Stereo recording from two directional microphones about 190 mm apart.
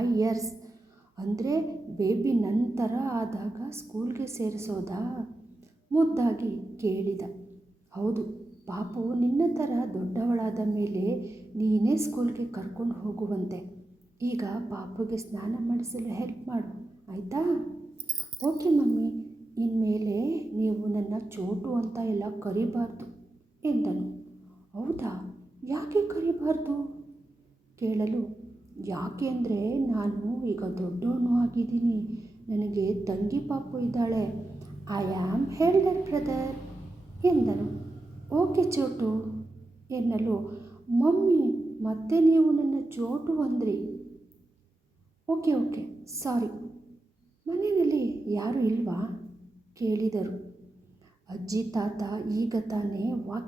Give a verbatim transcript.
Five years ಅಂದರೆ baby ನಂತರ ಆದಾಗ ಸ್ಕೂಲ್ಗೆ ಸೇರಿಸೋದಾ? ಮುದ್ದಾಗಿ ಕೇಳಿದ. ಹೌದು ಪಾಪು, ನಿನ್ನ ಥರ ದೊಡ್ಡವಳಾದ ಮೇಲೆ ನೀನೇ ಸ್ಕೂಲ್ಗೆ ಕರ್ಕೊಂಡು ಹೋಗುವಂತೆ. ಈಗ ಪಾಪುಗೆ ಸ್ನಾನ ಮಾಡಿಸಲು ಹೆಲ್ಪ್ ಮಾಡು ಆಯಿತಾ? ಓಕೆ ಮಮ್ಮಿ, ಇನ್ಮೇಲೆ ನೀವು ನನ್ನ ಚೋಟು ಅಂತ ಎಲ್ಲ ಕರಿಬಾರ್ದು ಎಂದನು. ಹೌದಾ, ಯಾಕೆ ಕರಿಬಾರ್ದು ಕೇಳಲು, ಯಾಕೆ ಅಂದರೆ ನಾನು ಈಗ ದೊಡ್ಡವನು ಆಗಿದ್ದೀನಿ, ನನಗೆ ತಂಗಿ ಪಾಪು ಇದ್ದಾಳೆ. ಐ ಆಮ್ ಹೆಲ್ಡರ್ ಬ್ರದರ್ ಎಂದನು. ಓಕೆ ಚೋಟು ಎನ್ನಲು, ಮಮ್ಮಿ ಮತ್ತೆ ನೀವು ನನ್ನ ಚೋಟು ಅಂದ್ರಿ. Okay okay sorry. ಮನೆಯಲ್ಲಿ ಯಾರೂ ಇಲ್ವಾ ಕೇಳಿದರು. ಅಜ್ಜಿ ತಾತ ಈಗ ತಾನೇ ವಾಕ್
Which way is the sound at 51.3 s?
20° right (ahead or behind).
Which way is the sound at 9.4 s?
15° right (ahead or behind).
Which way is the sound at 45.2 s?
15° right (ahead or behind).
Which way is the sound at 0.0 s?
20° right (ahead or behind).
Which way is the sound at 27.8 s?
15° right (ahead or behind).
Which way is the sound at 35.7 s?
15° right (ahead or behind).